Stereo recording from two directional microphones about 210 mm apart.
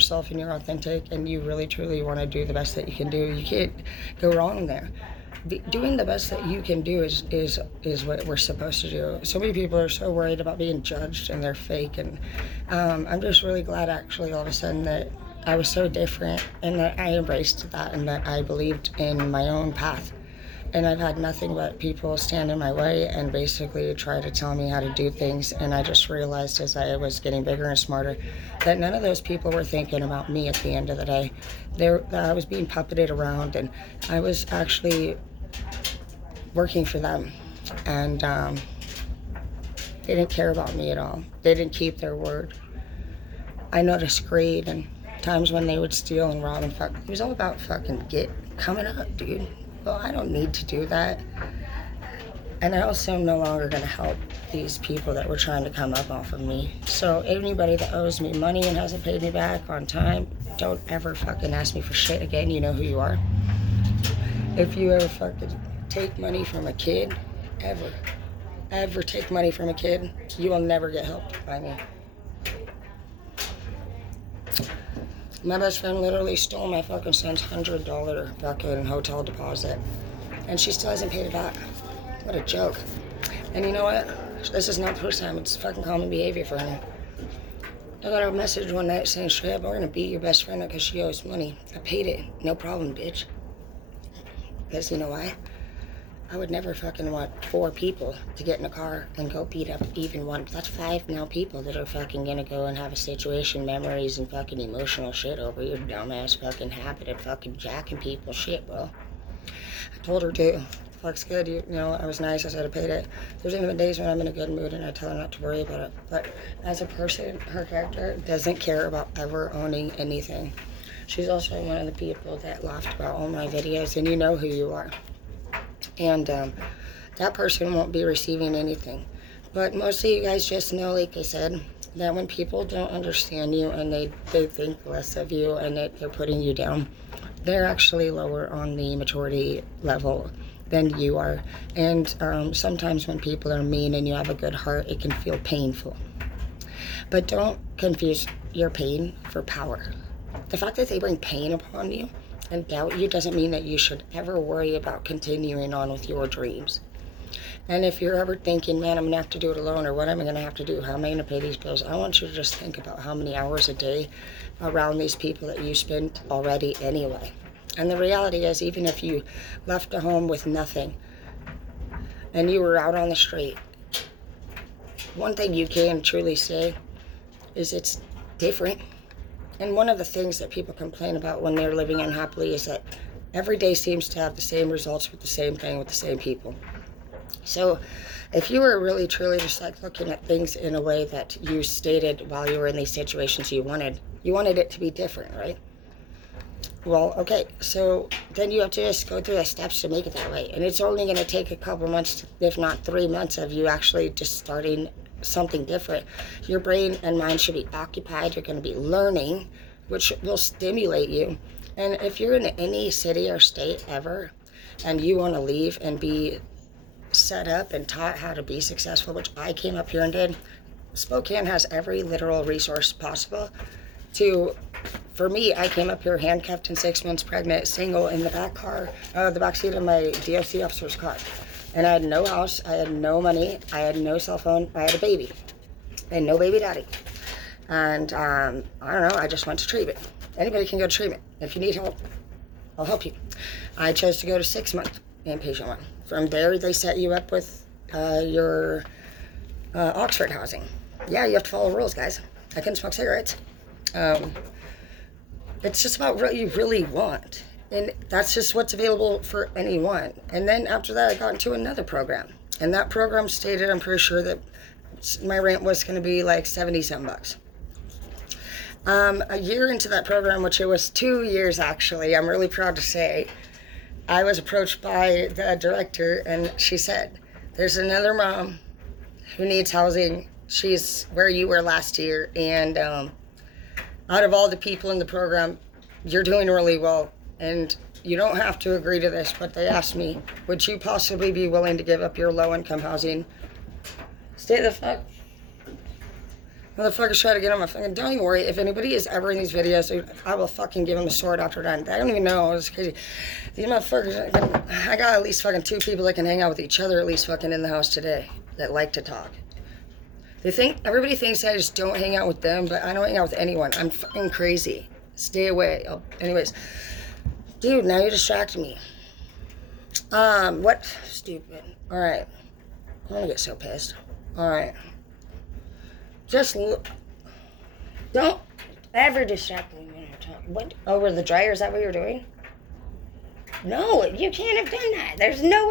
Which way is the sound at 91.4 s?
5° right (ahead or behind).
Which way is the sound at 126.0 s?
30° left (ahead or behind).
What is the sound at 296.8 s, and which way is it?
Speech, 10° right (ahead or behind).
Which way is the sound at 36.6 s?
30° left (ahead or behind).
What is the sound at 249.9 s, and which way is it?
Speech, 10° right (ahead or behind).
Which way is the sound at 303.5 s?
60° left (ahead or behind).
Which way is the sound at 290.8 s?
10° right (ahead or behind).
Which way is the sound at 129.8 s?
30° left (ahead or behind).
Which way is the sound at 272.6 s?
65° left (ahead or behind).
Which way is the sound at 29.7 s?
35° left (ahead or behind).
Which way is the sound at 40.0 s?
35° left (ahead or behind).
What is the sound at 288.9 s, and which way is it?
Speech, 10° right (ahead or behind).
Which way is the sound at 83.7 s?
5° right (ahead or behind).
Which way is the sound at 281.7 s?
5° right (ahead or behind).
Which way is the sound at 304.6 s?
10° right (ahead or behind).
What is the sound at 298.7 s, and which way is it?
Speech, 10° right (ahead or behind).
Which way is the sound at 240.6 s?
5° right (ahead or behind).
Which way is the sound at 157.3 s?
35° left (ahead or behind).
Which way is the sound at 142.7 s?
35° left (ahead or behind).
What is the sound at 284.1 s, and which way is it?
Speech, 5° right (ahead or behind).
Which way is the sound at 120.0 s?
30° left (ahead or behind).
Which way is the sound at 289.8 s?
35° left (ahead or behind).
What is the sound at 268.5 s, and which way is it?
Speech, 10° right (ahead or behind).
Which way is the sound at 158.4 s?
35° left (ahead or behind).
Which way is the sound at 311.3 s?
10° right (ahead or behind).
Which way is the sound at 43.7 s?
5° right (ahead or behind).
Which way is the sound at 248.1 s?
15° right (ahead or behind).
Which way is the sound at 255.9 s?
10° right (ahead or behind).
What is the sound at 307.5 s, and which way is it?
Speech, 10° right (ahead or behind).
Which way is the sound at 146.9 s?
5° right (ahead or behind).